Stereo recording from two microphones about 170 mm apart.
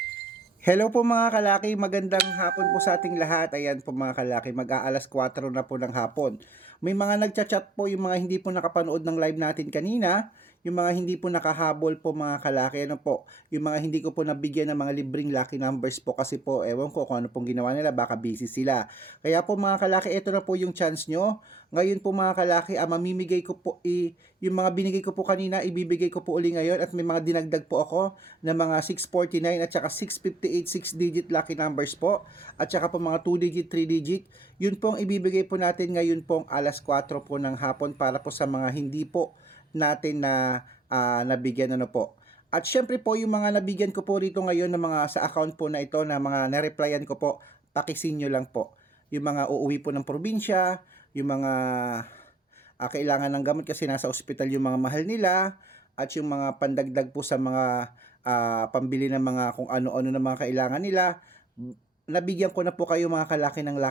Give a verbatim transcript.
Hello po mga kalaki, magandang hapon po sa ating lahat. Ayan po mga kalaki, mag-aalas kwatro na po ng hapon. May mga nagchat-chat po, yung mga hindi po nakapanood ng live natin kanina, yung mga hindi po nakahabol po mga kalaki, ano po, yung mga hindi ko po nabigyan ng mga libreng lucky numbers po kasi po, ewan ko kung ano pong ginawa nila, baka busy sila. Kaya po mga kalaki, ito na po yung chance nyo. Ngayon po mga kalaki, ah, mamimigay ko po, i, yung mga binigay ko po kanina, ibibigay ko po uli ngayon at may mga dinagdag po ako na mga six forty-nine at saka six fifty-eight six digit lucky numbers po at saka po mga two digit, three digit. Yun pong ibibigay po natin ngayon pong alas kwatro po ng hapon para po sa mga hindi po natin na uh, nabigyan ano po. At syempre po yung mga nabigyan ko po rito ngayon na mga sa account po na ito na mga na-replyan ko po, pakisinyo lang po. Yung mga uuwi po ng probinsya, yung mga uh, kailangan ng gamot kasi nasa ospital yung mga mahal nila, at yung mga pandagdag po sa mga uh, pambili ng mga kung ano-ano na mga kailangan nila. Nabigyan ko na po kayo mga kalaki ng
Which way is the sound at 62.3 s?
10° left (ahead or behind).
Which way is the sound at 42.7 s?
30° left (ahead or behind).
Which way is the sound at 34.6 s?
30° left (ahead or behind).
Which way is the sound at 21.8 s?
15° left (ahead or behind).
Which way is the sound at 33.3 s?
15° left (ahead or behind).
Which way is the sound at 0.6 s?
10° left (ahead or behind).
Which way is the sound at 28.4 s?
15° left (ahead or behind).